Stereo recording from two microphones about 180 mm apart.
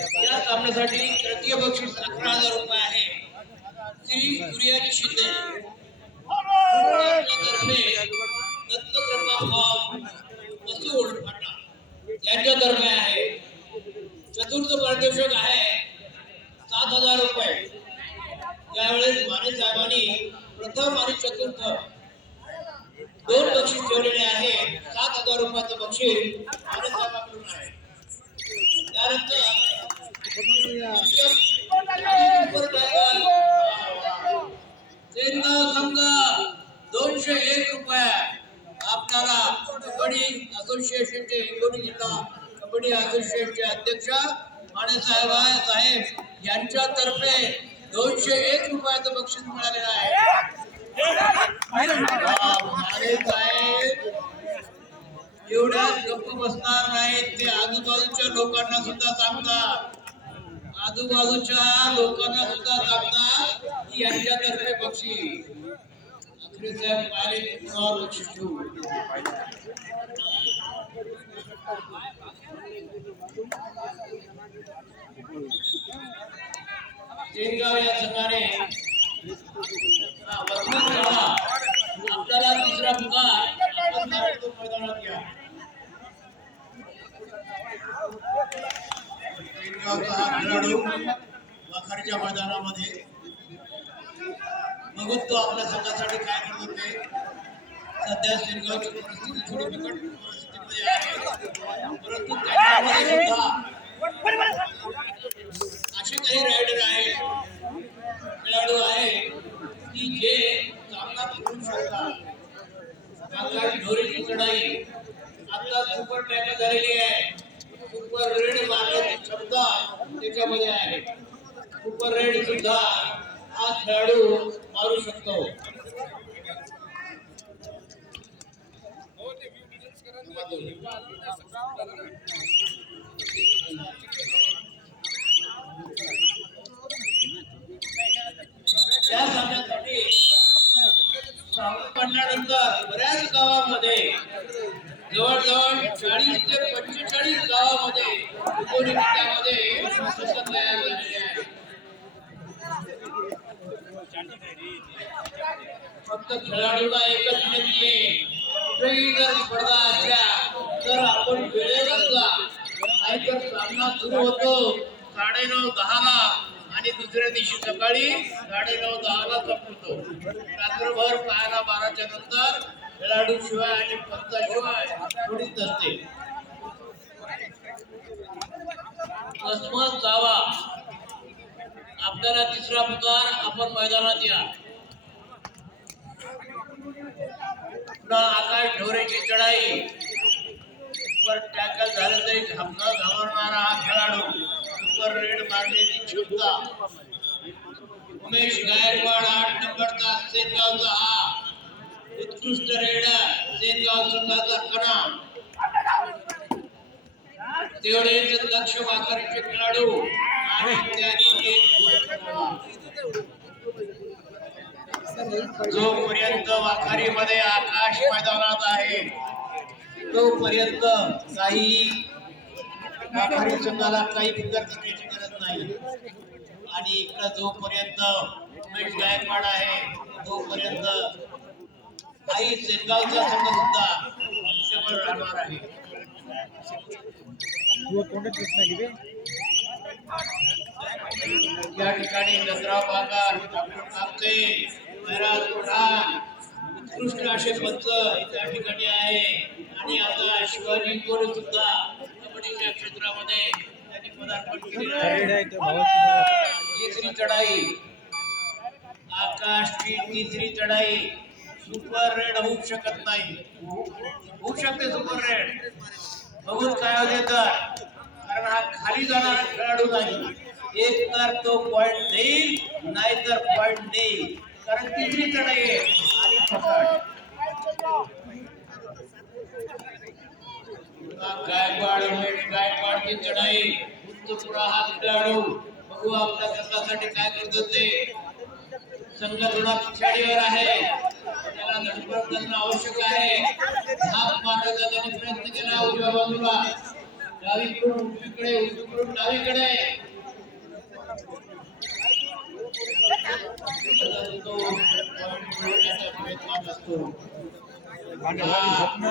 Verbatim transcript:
या सामन्यासाठी तृतीय बक्षीस अकरा हजार रुपये आहे. श्री सूर्याजी शिंदे दत्तकृपा फॉर्म मसूड फाटा यांच्यातर्फे आहे. चतुर्थ पारितोषिक आहे सात हजार रुपये. यावेळेस माने साहेबांनी प्रथम आणि चतुर्थ दोन बक्षीस ठेवलेले आहे. सात हजार रुपयाचं बक्षीस माने साहेबांकडून आहे. त्यानंतर संघ दोनशे एक रुपये आपल्याला कबड्डी असोसिएशनचे हिंगोली जिल्हा कबड्डी असोसिएशनचे अध्यक्ष माने साहेब साहेब यांच्यातर्फे दोनशे एक रुपयाचं बक्षीस मिळालेलं आहे. माने साहेब एवढ्याच गप्प बसणार नाहीत, ते आजूबाजूच्या लोकांना सुद्धा सांगतात आजूबाजूच्या लोकांना सुद्धा सांगतात की यांच्यातर्फे बक्षीस अखरे साहेब मारे कुणावर बक्षीस ठेवू. चेंगाव या संघाने आपल्याला तिसरा पुकार मैदानात घ्या. चेंगावचा हा खेळाडू वाखारीच्या मैदानामध्ये बघून तो आपल्या संघासाठी काय करत होते. सध्या चेंगावची परिस्थिती थोडी बिकट परिस्थितीमध्ये आहे, परंतु त्याच्यामध्ये सुद्धा असे काही रायडर आहे खेळाडू आहे की जे चांगला करू शकतात. ढोरीची चढाई आता सुपर टॅकल झालेली आहे. सुपर रेड मारण्याची क्षमता त्याच्यामध्ये आहे. सुपर रेड सुद्धा हा खेळाडू मारू शकतो. या सामन्यासाठी पडल्यानंतर बऱ्याच गावामध्ये जवळजवळ चाळीस ते पंचेचाळीस गावामध्ये उपनिबंधामध्ये संघ तयार झालेले आहे. फक्त खेळाडूला एकच विनंती आहे, कुठेही जर स्पर्धा असल्या तर आपण वेळेवर जा, नाहीतर सामना सुरू होतो साडेनऊ दहाला आणि दुसऱ्या दिवशी सकाळी साडेनऊ दहाला संपतो. रात्रभर पाहायला बाराच्या नंतर खेळाडू शिवाय आणि पंचाशिवाय थोडीच असते. मस्त जावा आपल्याला तिसरा पुकार, आपण मैदानात या. आकाश ढोरेची चढाई वर टॅकल झालं तरी घाबना घाबरणारा हा खेळाडू, सुपर रेड मारण्याची क्षमता. उमेश गायकवाड आठ नंबरचा सेनगावचा हा उत्कृष्ट रेडर, सेनगाव संघाचा कणा. तेवढेच लक्ष वाकरीचे खेळाडू आणि त्याने जोपर्यंत वाखारीमध्ये आकाश मैदानात आहे तोपर्यंत काही वाखारी संघाला काही फिकर करण्याची गरज नाही. आणि इकडं जोपर्यंत उमेश गायकवाड आहे तोपर्यंत काही सेनगावचा संघ सुद्धा आयुष्यभर राहणार आहे. या ठिकाणी दसराव बागार, डॉक्टर कापसे, उत्कृष्ट असे पंच त्या ठिकाणी आहे. आणि आता शिवाजी कोरे सुद्धा कबड्डीच्या क्षेत्रामध्ये त्यांनी पदार्पण केलेलं आहे. तिसरी चढाई आकाशची तिसरी चढाई, सुपर रेड होऊ शकत नाही, होऊ शकते सुपर रेड. बघून काय होते तर, कारण हा खाली जाणारा खेळाडू नाही, एक तर तो पॉइंट देईल नाहीतर पॉइंट देईल, कारण तिसरी चढाई आहे. आणि गायकवाड उमेश गायकवाडची चढाई, पुरा हा खेळाडू बघू आपल्या संघासाठी काय करतो ते. संघ थोडा पिछाडीवर आहे, त्याला धडपड करणं आवश्यक आहे. हात मारण्याचा त्याने प्रयत्न केला उजव्या बाजूला, डावीकडून उजवीकडे उजवीकडून डावीकडे. तो प्रयत्न असतो.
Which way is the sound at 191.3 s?
15° right (ahead or behind).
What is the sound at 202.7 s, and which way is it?
A man's voice, 25° left (ahead or behind).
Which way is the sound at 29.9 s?
55° left (ahead or behind).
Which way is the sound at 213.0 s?
70° right (ahead or behind).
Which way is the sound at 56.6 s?
15° right (ahead or behind).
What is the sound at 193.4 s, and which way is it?
Speech, 10° right (ahead or behind).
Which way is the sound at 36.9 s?
5° right (ahead or behind).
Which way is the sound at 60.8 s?
10° right (ahead or behind).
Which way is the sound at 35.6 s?
10° left (ahead or behind).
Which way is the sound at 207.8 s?
30° left (ahead or behind).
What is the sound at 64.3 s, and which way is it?
A man's voice, 10° left (ahead or behind).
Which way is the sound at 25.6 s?
5° left (ahead or behind).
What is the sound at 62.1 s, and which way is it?
Speech, 5° left (ahead or behind).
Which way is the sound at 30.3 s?
40° left (ahead or behind).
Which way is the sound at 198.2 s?
20° left (ahead or behind).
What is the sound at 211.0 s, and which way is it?
A man's voice, 25° left (ahead or behind).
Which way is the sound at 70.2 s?
55° left (ahead or behind).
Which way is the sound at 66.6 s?
40° left (ahead or behind).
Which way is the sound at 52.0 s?
Centre (ahead or behind).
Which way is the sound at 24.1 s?
5° left (ahead or behind).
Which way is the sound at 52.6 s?
65° right (ahead or behind).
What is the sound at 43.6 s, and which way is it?
A man's voice, 20° right (ahead or behind).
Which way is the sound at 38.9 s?
20° right (ahead or behind).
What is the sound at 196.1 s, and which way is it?
A man's voice, 20° left (ahead or behind).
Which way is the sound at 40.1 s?
25° right (ahead or behind).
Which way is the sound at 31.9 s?
10° left (ahead or behind).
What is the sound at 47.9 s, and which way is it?
A man's voice, 25° right (ahead or behind).